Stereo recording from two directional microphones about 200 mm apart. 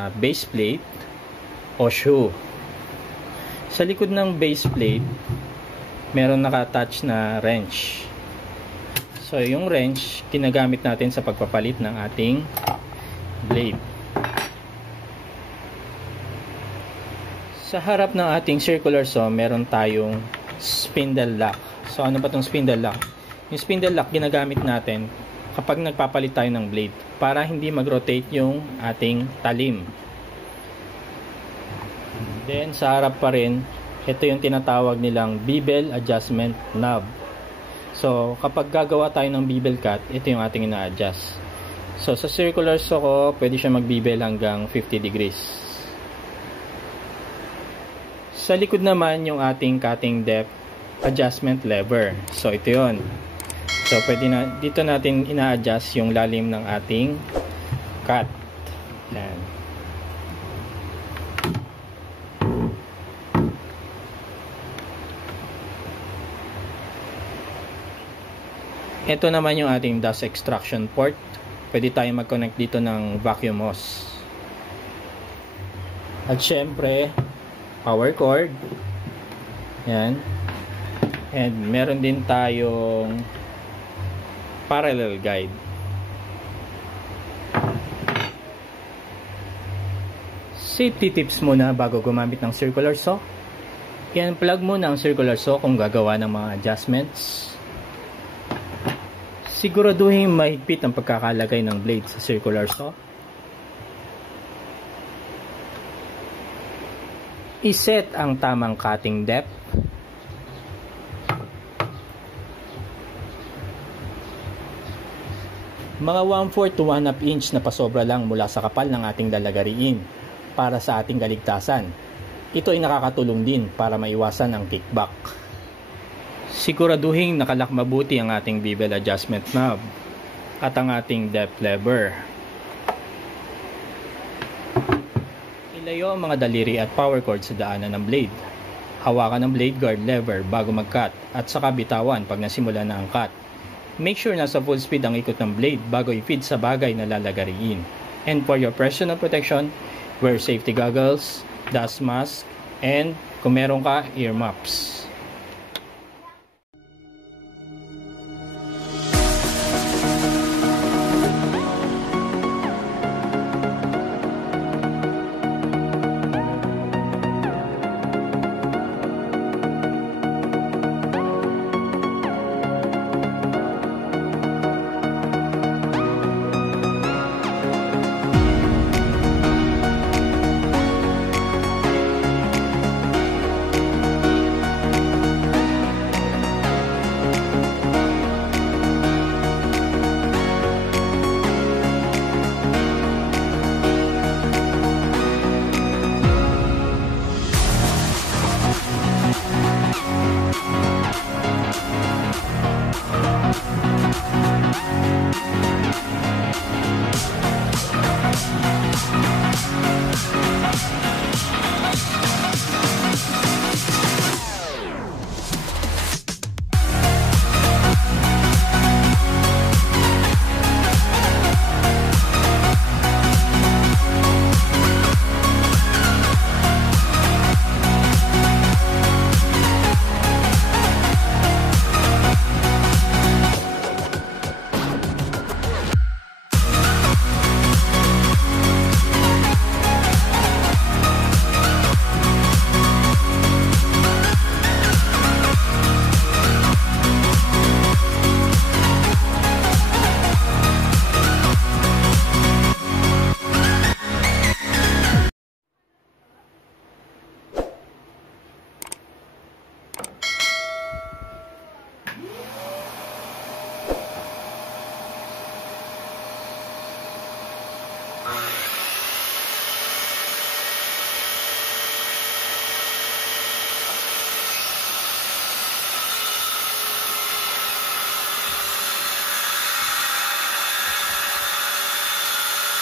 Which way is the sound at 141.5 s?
Centre (ahead or behind).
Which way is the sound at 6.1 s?
5° left (ahead or behind).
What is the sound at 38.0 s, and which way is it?
Speech, 10° right (ahead or behind).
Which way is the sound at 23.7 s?
Centre (ahead or behind).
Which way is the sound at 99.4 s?
10° left (ahead or behind).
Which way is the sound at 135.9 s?
Centre (ahead or behind).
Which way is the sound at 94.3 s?
10° right (ahead or behind).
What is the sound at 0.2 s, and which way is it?
Speech, centre (ahead or behind).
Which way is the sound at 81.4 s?
15° left (ahead or behind).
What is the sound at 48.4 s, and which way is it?
Speech, 5° right (ahead or behind).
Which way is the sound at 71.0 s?
Centre (ahead or behind).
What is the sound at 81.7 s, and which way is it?
Speech, centre (ahead or behind).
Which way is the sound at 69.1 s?
5° left (ahead or behind).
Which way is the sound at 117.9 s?
20° right (ahead or behind).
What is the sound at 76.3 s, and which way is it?
Speech, 25° left (ahead or behind).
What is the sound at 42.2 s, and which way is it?
Speech, 5° right (ahead or behind).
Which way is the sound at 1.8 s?
Centre (ahead or behind).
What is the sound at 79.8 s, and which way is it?
Speech, 20° left (ahead or behind).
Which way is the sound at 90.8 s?
10° right (ahead or behind).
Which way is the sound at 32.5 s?
5° right (ahead or behind).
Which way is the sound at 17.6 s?
5° right (ahead or behind).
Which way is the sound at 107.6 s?
10° left (ahead or behind).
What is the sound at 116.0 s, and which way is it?
Speech, 25° right (ahead or behind).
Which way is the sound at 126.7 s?
Centre (ahead or behind).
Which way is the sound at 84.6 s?
Centre (ahead or behind).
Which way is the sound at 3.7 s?
10° left (ahead or behind).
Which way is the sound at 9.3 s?
Centre (ahead or behind).